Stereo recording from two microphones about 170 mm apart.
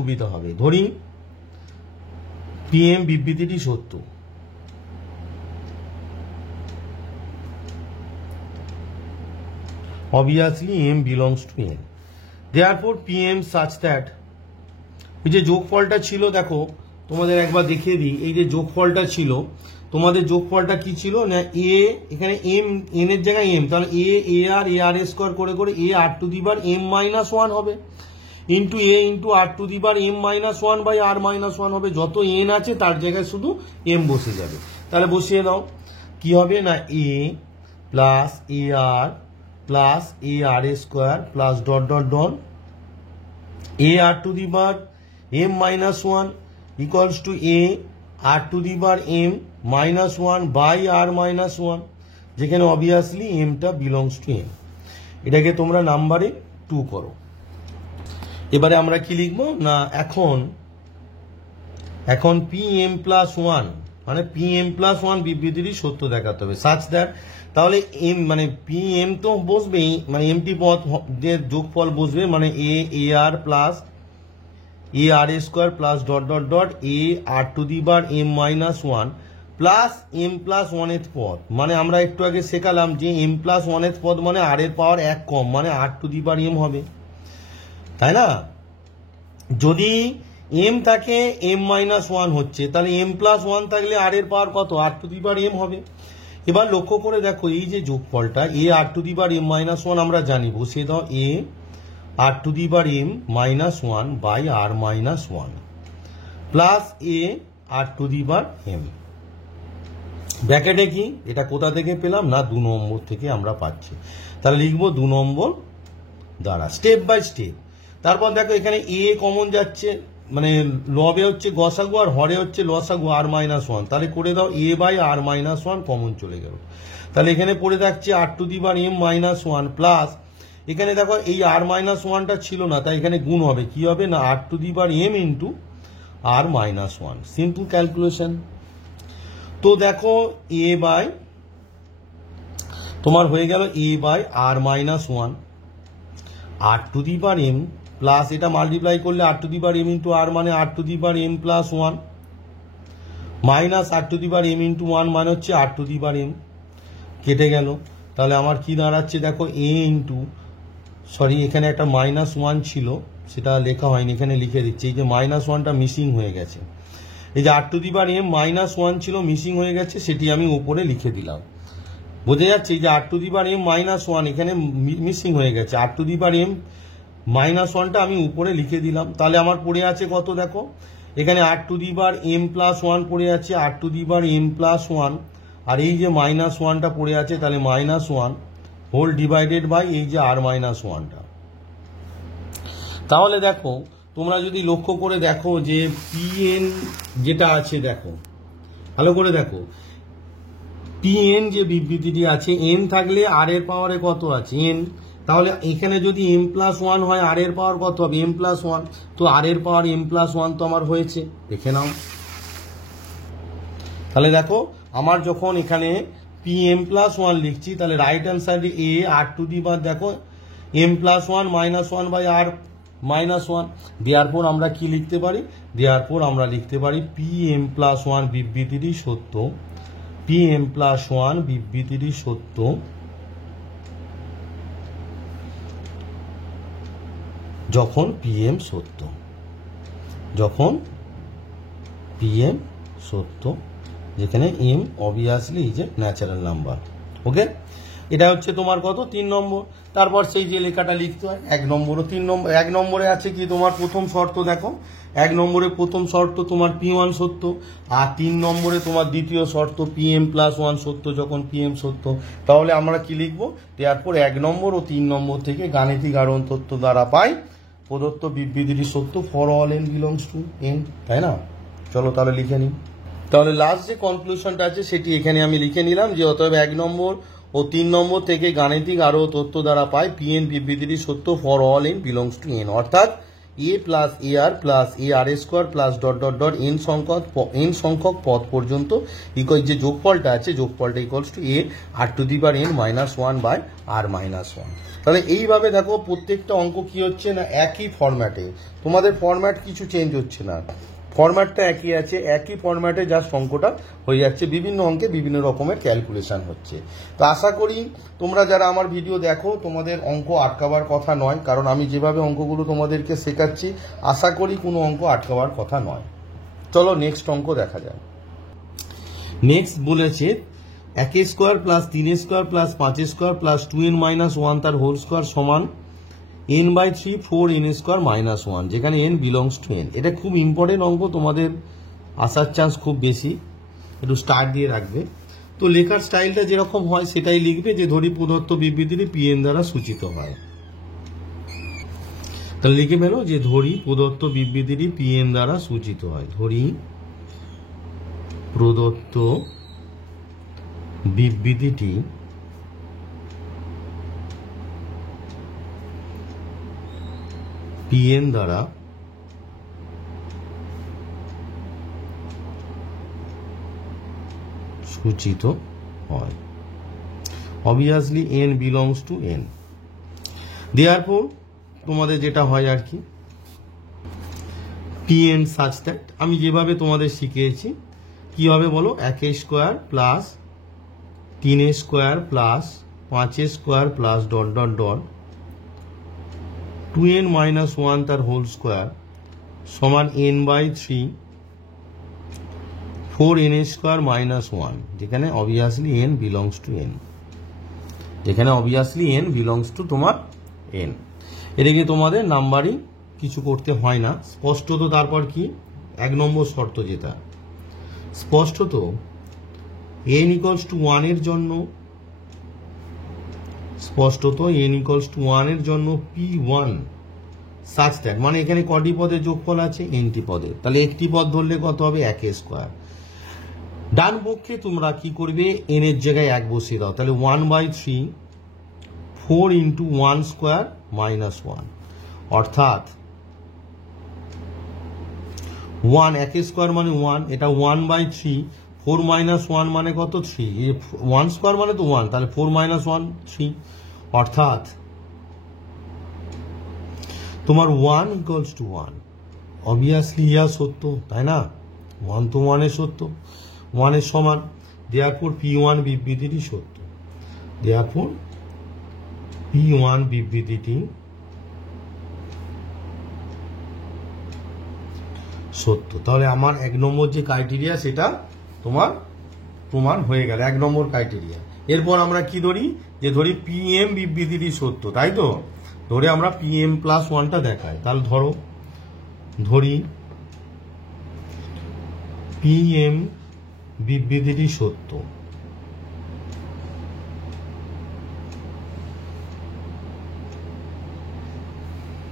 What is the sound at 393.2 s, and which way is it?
Speech, 50° left (ahead or behind).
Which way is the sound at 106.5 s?
40° left (ahead or behind).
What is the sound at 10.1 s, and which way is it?
A man's voice, 55° left (ahead or behind).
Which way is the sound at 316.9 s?
10° left (ahead or behind).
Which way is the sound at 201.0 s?
30° left (ahead or behind).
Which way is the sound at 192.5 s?
30° left (ahead or behind).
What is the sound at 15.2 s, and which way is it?
A man's voice, 65° left (ahead or behind).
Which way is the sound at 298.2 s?
25° left (ahead or behind).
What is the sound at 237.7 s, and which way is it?
Speech, 35° left (ahead or behind).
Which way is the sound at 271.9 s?
15° left (ahead or behind).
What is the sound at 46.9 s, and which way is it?
A man's voice, 50° left (ahead or behind).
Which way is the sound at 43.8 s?
45° left (ahead or behind).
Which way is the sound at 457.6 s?
45° left (ahead or behind).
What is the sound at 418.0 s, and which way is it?
A man's voice, 50° left (ahead or behind).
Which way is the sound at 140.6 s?
45° left (ahead or behind).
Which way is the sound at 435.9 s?
40° left (ahead or behind).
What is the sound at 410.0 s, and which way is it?
A man's voice, 50° left (ahead or behind).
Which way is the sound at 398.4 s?
25° left (ahead or behind).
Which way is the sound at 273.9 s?
30° left (ahead or behind).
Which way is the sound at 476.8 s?
30° left (ahead or behind).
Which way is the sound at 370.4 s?
45° left (ahead or behind).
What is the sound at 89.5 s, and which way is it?
Speech, 45° left (ahead or behind).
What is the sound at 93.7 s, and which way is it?
Speech, 40° left (ahead or behind).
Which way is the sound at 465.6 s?
45° left (ahead or behind).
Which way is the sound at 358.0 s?
55° left (ahead or behind).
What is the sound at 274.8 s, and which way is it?
Speech, 25° left (ahead or behind).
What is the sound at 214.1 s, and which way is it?
A man's voice, 45° left (ahead or behind).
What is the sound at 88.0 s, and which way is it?
Speech, 40° left (ahead or behind).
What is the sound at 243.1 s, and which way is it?
Speech, 50° left (ahead or behind).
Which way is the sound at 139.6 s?
45° left (ahead or behind).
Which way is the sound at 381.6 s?
55° left (ahead or behind).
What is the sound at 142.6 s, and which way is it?
A man's voice, 25° left (ahead or behind).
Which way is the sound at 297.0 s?
45° left (ahead or behind).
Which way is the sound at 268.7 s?
45° left (ahead or behind).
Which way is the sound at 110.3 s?
40° left (ahead or behind).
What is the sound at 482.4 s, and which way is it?
A man's voice, 45° left (ahead or behind).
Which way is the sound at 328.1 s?
35° left (ahead or behind).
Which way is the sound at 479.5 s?
50° left (ahead or behind).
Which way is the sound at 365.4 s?
65° left (ahead or behind).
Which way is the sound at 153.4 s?
40° left (ahead or behind).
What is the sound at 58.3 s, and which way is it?
Speech, 40° left (ahead or behind).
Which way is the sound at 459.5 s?
45° left (ahead or behind).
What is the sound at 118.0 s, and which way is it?
A man's voice, 45° left (ahead or behind).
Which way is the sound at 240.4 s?
40° left (ahead or behind).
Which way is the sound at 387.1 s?
55° left (ahead or behind).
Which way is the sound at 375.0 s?
60° left (ahead or behind).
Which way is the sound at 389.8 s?
50° left (ahead or behind).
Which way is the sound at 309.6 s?
35° left (ahead or behind).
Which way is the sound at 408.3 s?
55° left (ahead or behind).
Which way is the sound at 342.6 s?
55° left (ahead or behind).